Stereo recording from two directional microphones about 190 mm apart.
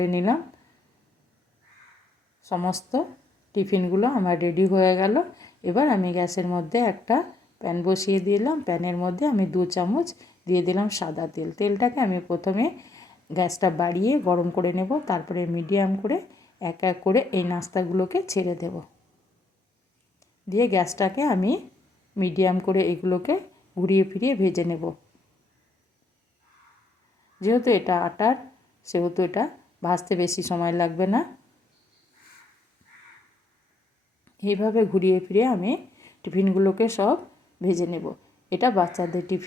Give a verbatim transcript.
নিলাম। সমস্ত টিফিনগুলো আমার রেডি হয়ে গেল। এবার আমি গ্যাসের মধ্যে একটা প্যান বসিয়ে দিলাম। প্যানের মধ্যে আমি দু চামচ দিয়ে দিলাম সাদা তেল। তেলটাকে আমি প্রথমে গ্যাসটা বাড়িয়ে গরম করে নেব, তারপরে মিডিয়াম করে এক এক করে এই নাস্তাগুলোকে ছেড়ে দেব। দিয়ে গ্যাসটাকে আমি মিডিয়াম করে এগুলোকে ঘুরিয়ে ফিরিয়ে ভেজে নেব। যেহেতু এটা আটার, সেহেতু এটা ভাজতে বেশি সময় লাগবে না। এইভাবে ঘুরিয়ে ফিরিয়ে আমি টিফিনগুলোকে সব ভেজে নেব। এটা বাচ্চাদের টিফিন।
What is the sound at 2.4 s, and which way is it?
A woman's voice, 15° left (ahead or behind).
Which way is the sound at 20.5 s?
15° left (ahead or behind).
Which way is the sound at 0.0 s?
15° left (ahead or behind).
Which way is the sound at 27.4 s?
15° left (ahead or behind).